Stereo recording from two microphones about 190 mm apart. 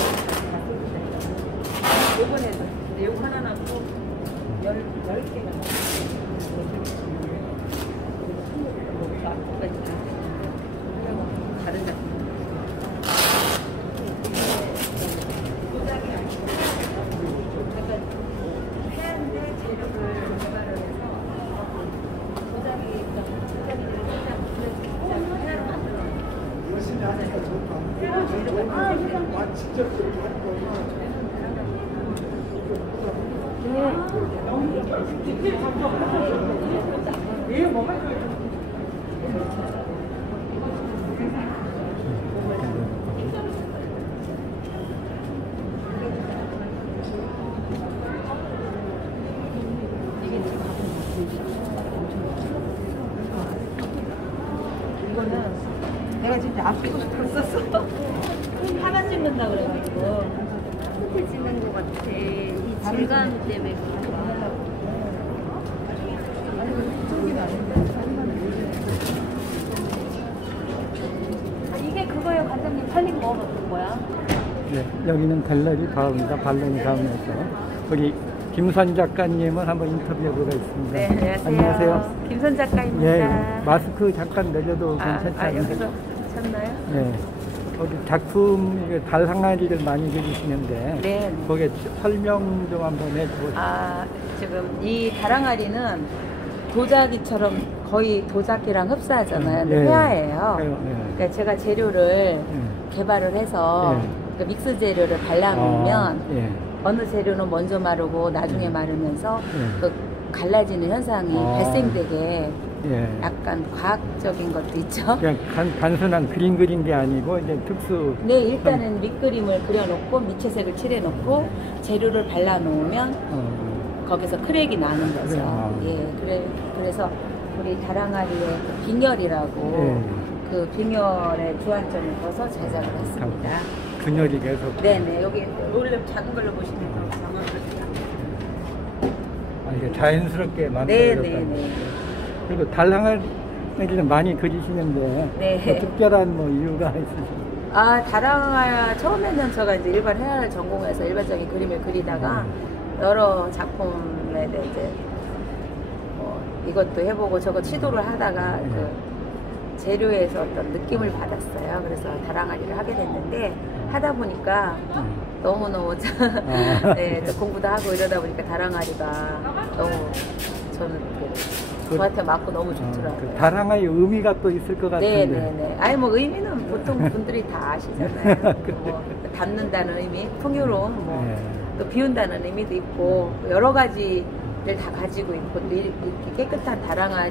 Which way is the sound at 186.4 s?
20° left (ahead or behind).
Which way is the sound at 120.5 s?
35° left (ahead or behind).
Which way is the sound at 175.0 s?
25° left (ahead or behind).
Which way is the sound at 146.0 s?
20° left (ahead or behind).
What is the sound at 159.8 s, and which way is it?
A woman's voice, 15° left (ahead or behind).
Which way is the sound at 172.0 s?
20° left (ahead or behind).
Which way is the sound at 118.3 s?
20° left (ahead or behind).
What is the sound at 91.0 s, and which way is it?
Speech, 5° left (ahead or behind).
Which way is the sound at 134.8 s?
65° left (ahead or behind).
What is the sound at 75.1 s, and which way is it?
Speech, 20° left (ahead or behind).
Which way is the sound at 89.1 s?
10° left (ahead or behind).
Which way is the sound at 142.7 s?
5° left (ahead or behind).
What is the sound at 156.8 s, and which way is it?
A woman's voice, 20° left (ahead or behind).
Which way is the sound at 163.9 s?
15° left (ahead or behind).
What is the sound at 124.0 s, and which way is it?
A woman's voice, 30° left (ahead or behind).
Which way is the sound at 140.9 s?
60° left (ahead or behind).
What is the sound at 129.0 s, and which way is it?
A woman's voice, 25° left (ahead or behind).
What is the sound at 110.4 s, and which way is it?
A woman's voice, 20° left (ahead or behind).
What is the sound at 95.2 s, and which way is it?
A man's voice, 15° left (ahead or behind).